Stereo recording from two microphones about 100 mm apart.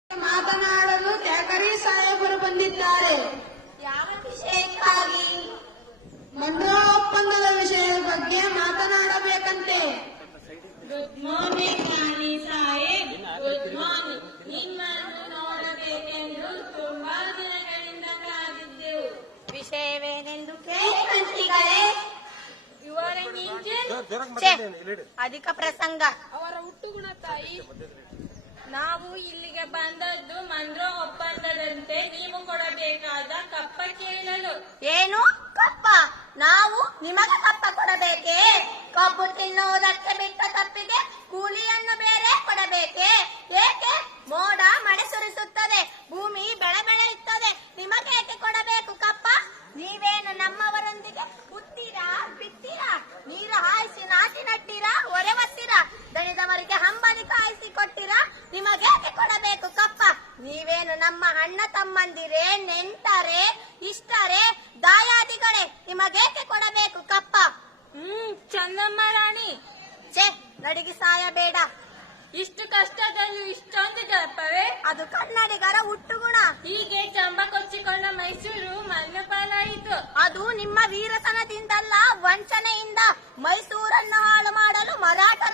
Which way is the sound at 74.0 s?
15° right (ahead or behind).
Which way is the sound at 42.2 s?
45° right (ahead or behind).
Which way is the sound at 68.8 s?
40° right (ahead or behind).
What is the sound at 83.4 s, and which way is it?
A woman's voice, 50° right (ahead or behind).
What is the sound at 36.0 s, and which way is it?
A woman's voice, 40° right (ahead or behind).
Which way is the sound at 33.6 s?
65° right (ahead or behind).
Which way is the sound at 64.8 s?
40° right (ahead or behind).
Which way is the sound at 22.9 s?
30° right (ahead or behind).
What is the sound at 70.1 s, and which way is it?
A woman's voice, 30° left (ahead or behind).